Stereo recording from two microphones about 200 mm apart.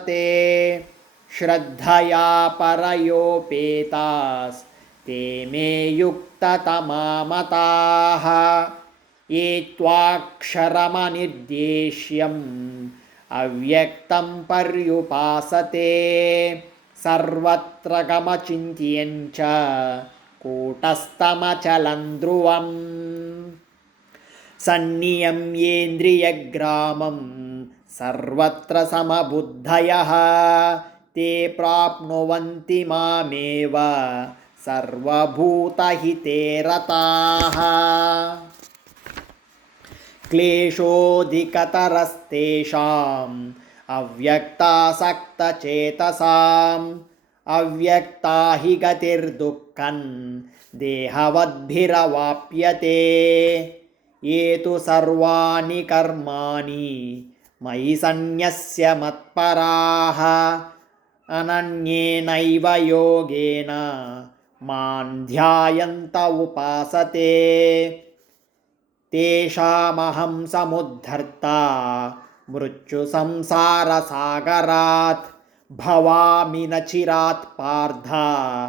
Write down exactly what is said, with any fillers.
ते श्रद्धया परयोपेतास्ते मे युक्ततमा मताः ये त्वाक्षरमनिर्देश्यम् अव्यक्तं पर्युपासते सर्वत्र गमचिन्त्यं च कूटस्थमचलं ध्रुवम् सन्नियम्येन्द्रियग्रामं सर्वत्र समबुद्धयः ते प्राप्नुवन्ति मामेव सर्वभूतहिते रताः क्लेशोऽधिकतरस्तेषाम् अव्यक्तासक्तचेतसाम् अव्यक्ता हि गतिर्दुःखं देहवद्भिरवाप्यते ये तु सर्वाणि कर्माणि मयि सन्न्यस्य मत्पराः अनन्येनैव योगेन मां ध्यायन्त उपासते तेषामहं समुद्धर्ता मृत्युसंसारसागरात् भवामि न चिरात् पार्थ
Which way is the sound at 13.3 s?
5° left (ahead or behind).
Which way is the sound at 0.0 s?
Centre (ahead or behind).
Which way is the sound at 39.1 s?
45° right (ahead or behind).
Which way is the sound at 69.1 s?
Centre (ahead or behind).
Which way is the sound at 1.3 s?
Centre (ahead or behind).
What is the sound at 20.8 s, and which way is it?
Mantra, centre (ahead or behind).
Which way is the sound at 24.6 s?
5° left (ahead or behind).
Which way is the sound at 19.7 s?
Centre (ahead or behind).